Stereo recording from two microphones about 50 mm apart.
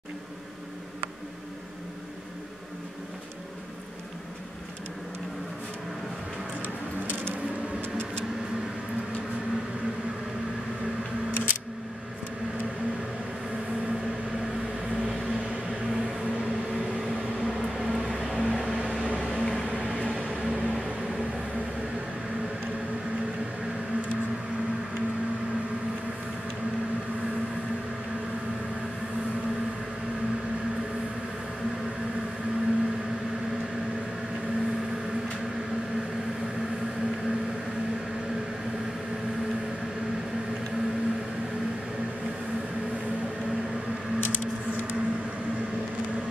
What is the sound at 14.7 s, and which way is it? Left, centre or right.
Vehicle, centre.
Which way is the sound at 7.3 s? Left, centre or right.
Right.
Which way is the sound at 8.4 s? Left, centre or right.
Centre.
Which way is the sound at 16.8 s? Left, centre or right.
Centre.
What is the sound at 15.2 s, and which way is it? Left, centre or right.
Vehicle, centre.